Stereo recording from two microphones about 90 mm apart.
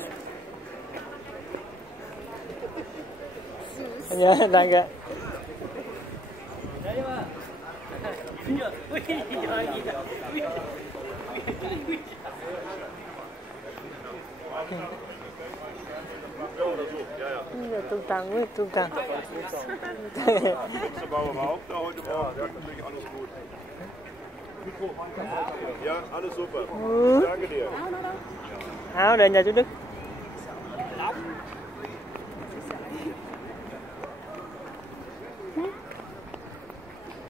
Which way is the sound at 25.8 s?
25° left (ahead or behind).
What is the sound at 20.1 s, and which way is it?
Speech, 40° left (ahead or behind).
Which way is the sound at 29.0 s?
35° left (ahead or behind).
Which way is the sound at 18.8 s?
45° left (ahead or behind).